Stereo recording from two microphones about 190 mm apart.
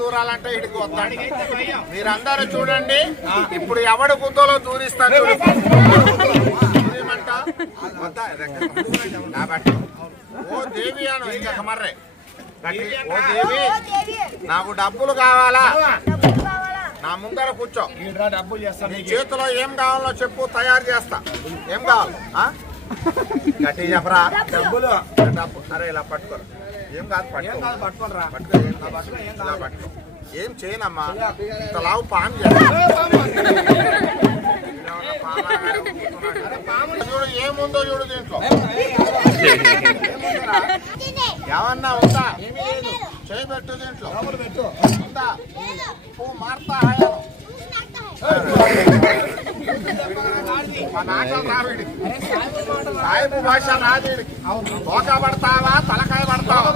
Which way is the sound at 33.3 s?
70° left (ahead or behind).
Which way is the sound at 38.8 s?
55° left (ahead or behind).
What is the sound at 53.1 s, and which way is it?
Speech, 10° right (ahead or behind).